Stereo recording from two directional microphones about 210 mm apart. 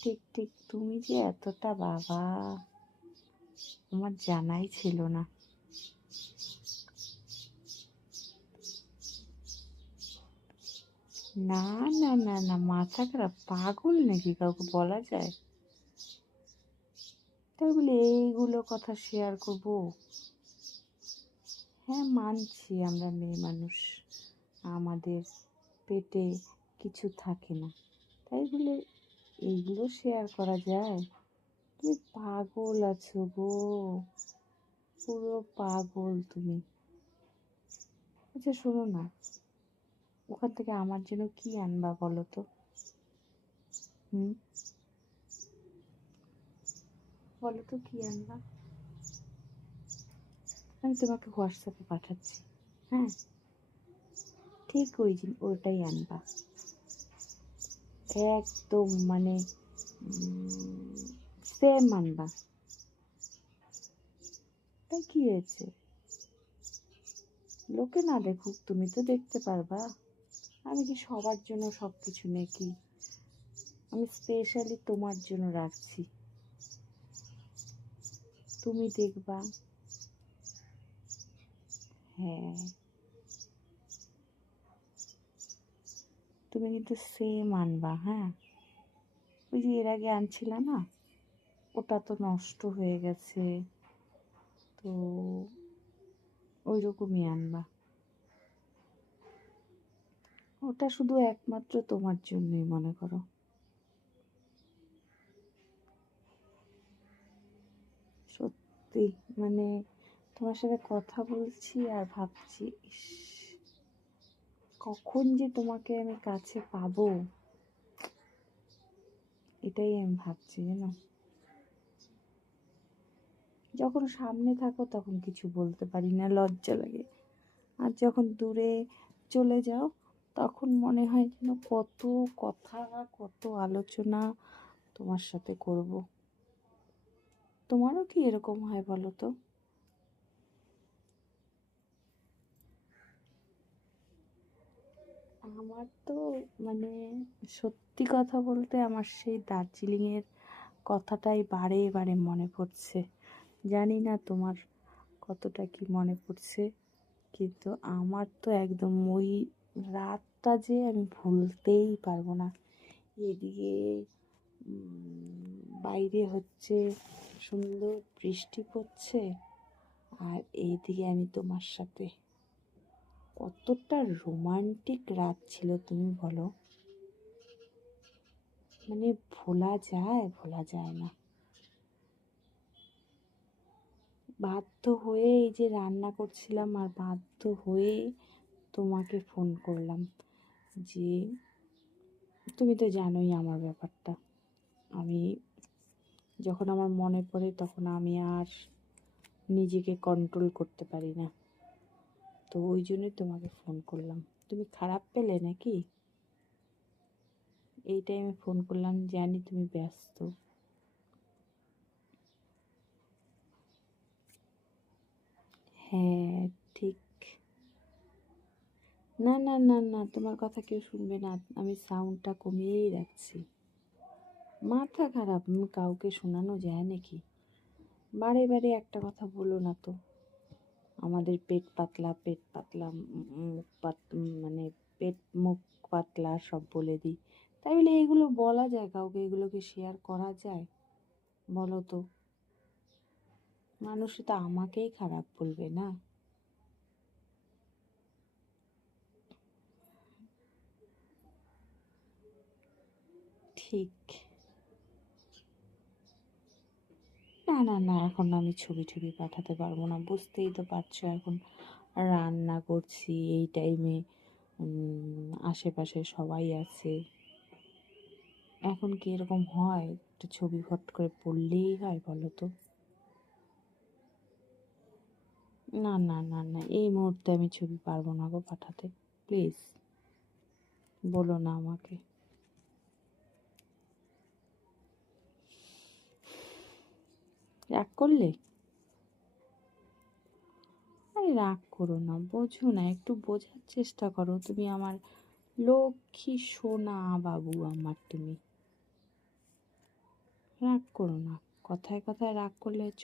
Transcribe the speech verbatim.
ঠিক ঠিক তুমি যে এতটা বাবা আমার জানাই ছিল না। না না না না মাথা খারাপ, পাগল নাকি কাউকে বলা যায়? তাই বলে এইগুলো কথা শেয়ার করবো? হ্যাঁ মানছি আমরা মেয়ে মানুষ, আমাদের পেটে কিছু থাকে না, তাই বলে এইগুলো শেয়ার করা যায়? তুমি পাগল আছো গো, পুরো পাগল তুমি। আচ্ছা শোনো না, ওখান থেকে আমার জন্য কি আনবা বলো তো? হুম বলো তো কি আনবা? আমি তোমাকে হোয়াটসঅ্যাপে পাঠাচ্ছি। হ্যাঁ ঠিক ওই ওটাই আনবা, একদম মানে সেম আনবা। তাই কি হয়েছে? লোকে না দেখুক, তুমি তো দেখতে পারবা। আমি কি সবার জন্য সব কিছু নাকি? আমি স্পেশালি তোমার জন্য রাখছি, তুমি দেখবা। হ্যাঁ তুমি কিন্তু সেম আনবা। হ্যাঁ ওই যে এর আগে আনছিল না, ওটা তো নষ্ট হয়ে গেছে, তো ওই রকমই আনবা। ওটা শুধু একমাত্র তোমার জন্যই মনে করো। সত্যি মানে তোমার সাথে কথা বলছি আর ভাবছি কখন যে তোমাকে আমি কাছে পাবো, এটাই আমি ভাবছি জানো। যখন সামনে থাকো তখন কিছু বলতে পারি না, লজ্জা লাগে। আর যখন দূরে চলে যাও তখন মনে হয় যেন কত কথা কত আলোচনা তোমার সাথে করব। তোমারও কি এরকম হয় বলো তো? আমার তো মানে সত্যি কথা বলতে আমার সেই দার্জিলিংয়ের কথাটাই বারে বারে মনে পড়ছে। জানি না তোমার কতটা কি মনে পড়ছে, কিন্তু আমার তো একদম ওই রাতটা যে আমি ভুলতেই পারবো না। এদিকে বাইরে হচ্ছে সুন্দর বৃষ্টি পড়ছে, আর এইদিকে আমি তোমার সাথে। কতটা রোমান্টিক রাত ছিল তুমি বলো, মানে ভোলা যায় ভোলা যায় না। বাধ্য হয়ে এই যে রান্না করছিলাম আর বাধ্য হয়ে তোমাকে ফোন করলাম, যে তুমি তো জানোই আমার ব্যাপারটা। আমি যখন আমার মনে পড়ে তখন আমি আর নিজেকে কন্ট্রোল করতে পারি না, তো ওই জন্যই তোমাকে ফোন করলাম। তুমি খারাপ পেলে নাকি? এই টাইমে ফোন করলাম, জানি তুমি ব্যস্ত। হ্যাঁ ঠিক। না না না না, তোমার কথা কেউ শুনবে না, আমি সাউন্ডটা কমিয়েই রাখছি। মাথা খারাপ, কাউকে শোনানো যায় নাকি? বারে বারে একটা কথা বলো না তো। আমাদের পেট পাতলা পেট পাতলা মুখ পাত মানে পেট মুখ পাতলা সব বলে দিই, তাই বলে এগুলো বলা যায় কাউকে? এগুলোকে শেয়ার করা যায় বলো তো? মানুষ তো আমাকেই খারাপ বলবে না। ঠিক। না না না, এখন আমি ছবি ছবি পাঠাতে পারবো না, বুঝতেই তো পারছো এখন রান্না করছি, এই টাইমে আশেপাশে সবাই আছে। এখন কি এরকম হয় একটা ছবি ফট করে পড়লেই হয় বলো তো? না না না না, এই মুহূর্তে আমি ছবি পারবো না গো পাঠাতে, প্লিজ বলো না আমাকে। রাগ করলে? আরে রাগ করো না, বোঝো না, একটু বোঝার চেষ্টা করো। তুমি আমার লক্ষ্মী সোনা বাবু আমার, তুমি রাগ করো না। কথায় কথায় রাগ করলে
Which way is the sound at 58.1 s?
20° left (ahead or behind).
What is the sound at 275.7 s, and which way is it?
Speech, 20° left (ahead or behind).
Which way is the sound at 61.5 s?
20° left (ahead or behind).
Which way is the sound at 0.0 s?
15° left (ahead or behind).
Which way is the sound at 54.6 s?
20° left (ahead or behind).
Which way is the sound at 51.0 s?
20° left (ahead or behind).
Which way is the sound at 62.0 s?
20° left (ahead or behind).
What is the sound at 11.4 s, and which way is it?
Speech, 15° left (ahead or behind).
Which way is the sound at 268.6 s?
25° left (ahead or behind).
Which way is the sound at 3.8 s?
20° left (ahead or behind).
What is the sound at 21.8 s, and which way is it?
Speech, 15° left (ahead or behind).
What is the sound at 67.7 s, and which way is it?
Speech, 20° left (ahead or behind).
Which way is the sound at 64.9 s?
20° left (ahead or behind).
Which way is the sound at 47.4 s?
10° left (ahead or behind).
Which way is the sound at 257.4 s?
25° left (ahead or behind).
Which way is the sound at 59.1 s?
15° left (ahead or behind).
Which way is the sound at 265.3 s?
25° left (ahead or behind).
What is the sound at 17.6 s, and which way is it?
Speech, 15° left (ahead or behind).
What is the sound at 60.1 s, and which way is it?
Bird, 10° right (ahead or behind).